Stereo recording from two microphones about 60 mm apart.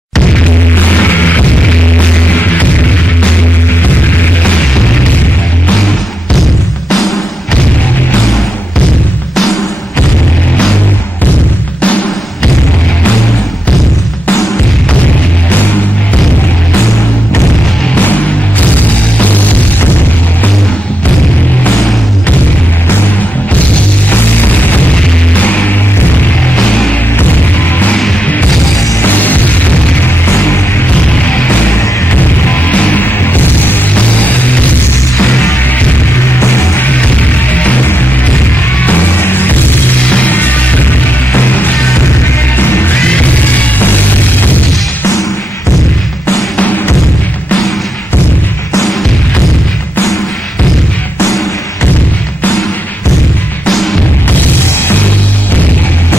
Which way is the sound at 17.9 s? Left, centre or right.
Left.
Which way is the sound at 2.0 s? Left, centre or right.
Left.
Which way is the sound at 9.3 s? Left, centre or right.
Centre.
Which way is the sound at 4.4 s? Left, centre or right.
Left.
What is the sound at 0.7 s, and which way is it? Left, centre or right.
Pulse, left.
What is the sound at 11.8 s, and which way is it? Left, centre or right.
Drum, left.